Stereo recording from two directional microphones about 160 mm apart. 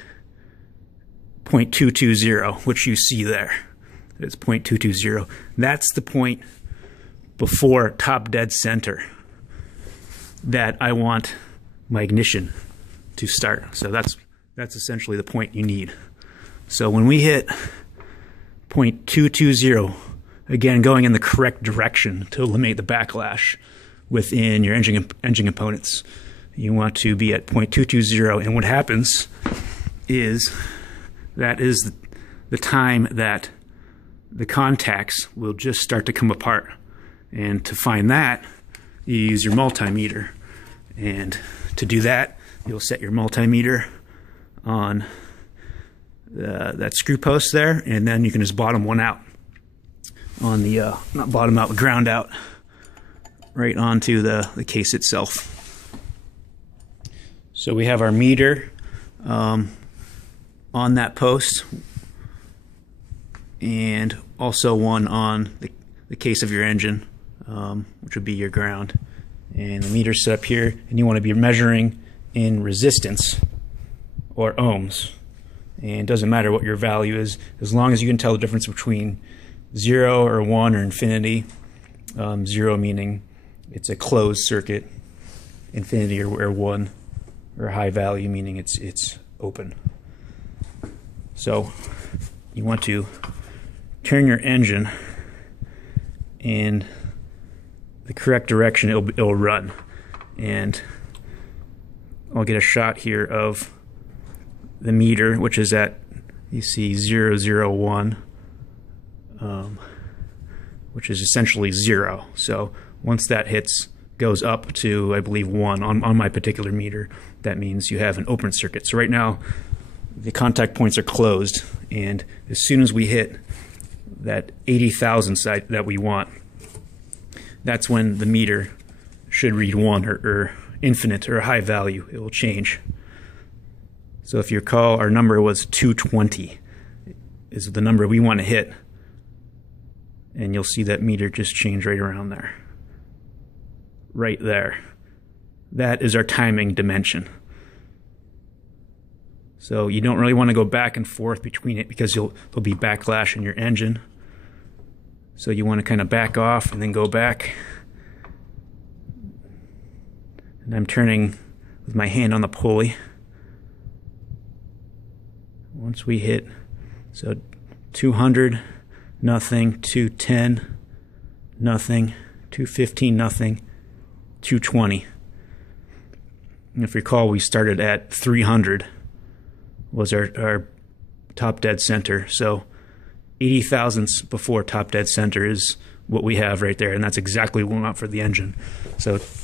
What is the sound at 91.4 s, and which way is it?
Speech, 15° right (ahead or behind).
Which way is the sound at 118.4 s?
10° right (ahead or behind).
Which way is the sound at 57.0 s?
10° right (ahead or behind).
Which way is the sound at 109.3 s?
20° right (ahead or behind).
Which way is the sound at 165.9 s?
10° right (ahead or behind).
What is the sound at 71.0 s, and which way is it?
Speech, 5° right (ahead or behind).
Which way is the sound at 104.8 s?
10° right (ahead or behind).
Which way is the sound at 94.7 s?
15° right (ahead or behind).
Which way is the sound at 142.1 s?
10° right (ahead or behind).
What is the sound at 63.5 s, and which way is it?
Speech, centre (ahead or behind).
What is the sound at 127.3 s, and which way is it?
Speech, 10° right (ahead or behind).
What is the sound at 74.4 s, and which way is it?
Speech, 5° right (ahead or behind).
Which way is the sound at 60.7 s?
Centre (ahead or behind).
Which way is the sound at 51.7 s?
10° right (ahead or behind).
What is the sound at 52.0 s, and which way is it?
Sigh, 25° right (ahead or behind).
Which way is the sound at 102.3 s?
10° right (ahead or behind).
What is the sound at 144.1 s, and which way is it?
Speech, 10° right (ahead or behind).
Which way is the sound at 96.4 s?
25° right (ahead or behind).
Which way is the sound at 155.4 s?
10° right (ahead or behind).